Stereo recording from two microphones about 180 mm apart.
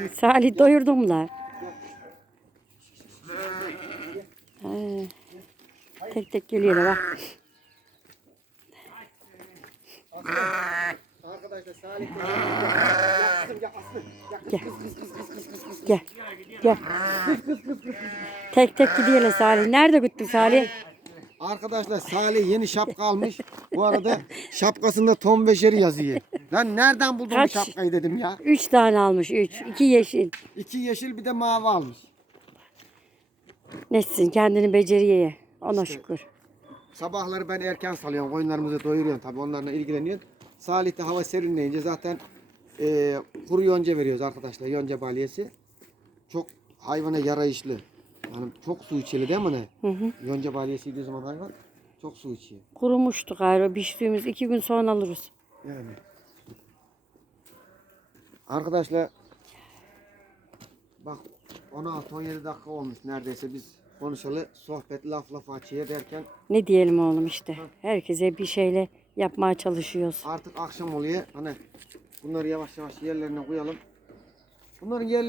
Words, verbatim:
Salih doyurdum da. Ee, tek tek geliyor bak. Arkadaşlar Salih gel. Gel. Gel. Tek tek gidiyorlar Salih. Nerede gittin Salih? Arkadaşlar Salih yeni şapka almış. Bu arada şapkasında Tom ve Jerry yazıyor. Lan nereden buldun Kaç? bu şapkayı dedim ya. Üç tane almış. Üç. İki yeşil. İki yeşil bir de mavi almış. Nesin kendini beceriye. Ona işte, şükür. Sabahları ben erken salıyorum. Koyunlarımızı doyuruyorum. Tabii onlarla ilgileniyorum. Salih de hava serinleyince zaten e, kuru yonca veriyoruz arkadaşlar. Yonca balyesi. Çok hayvana yarayışlı. Yani çok su içiyor değil mi ne? Hı hı. Yonca balyesi yediği zaman hayvan çok su içiyor. Kurumuştu galiba. Biçtiğimiz iki gün sonra alırız. Yani. Arkadaşlar bak on altı on yedi dakika olmuş neredeyse biz konuşalı sohbet laf laf açıyor derken. Ne diyelim oğlum işte. Ha. Herkese bir şeyle yapmaya çalışıyoruz. Artık akşam oluyor. Hani bunları yavaş yavaş yerlerine koyalım. Bunların yerleri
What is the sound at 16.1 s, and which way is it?
Speech, 35° left (ahead or behind).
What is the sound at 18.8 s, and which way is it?
Speech, 15° right (ahead or behind).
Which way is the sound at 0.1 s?
5° right (ahead or behind).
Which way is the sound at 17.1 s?
15° right (ahead or behind).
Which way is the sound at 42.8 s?
20° right (ahead or behind).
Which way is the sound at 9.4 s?
45° left (ahead or behind).